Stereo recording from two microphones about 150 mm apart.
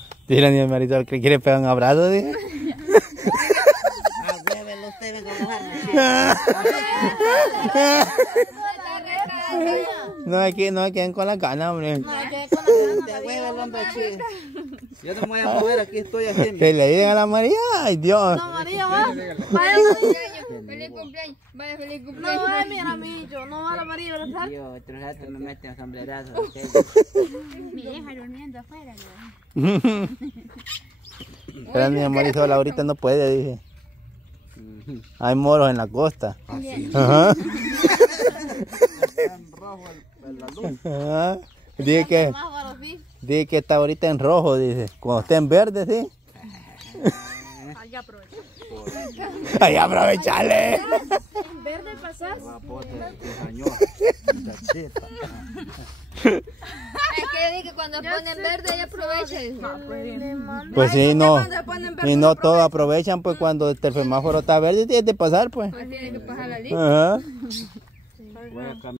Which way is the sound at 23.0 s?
25° right (ahead or behind).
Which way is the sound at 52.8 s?
20° right (ahead or behind).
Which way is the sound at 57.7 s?
45° right (ahead or behind).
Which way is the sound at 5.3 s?
20° right (ahead or behind).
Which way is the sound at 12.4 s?
20° right (ahead or behind).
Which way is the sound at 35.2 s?
20° right (ahead or behind).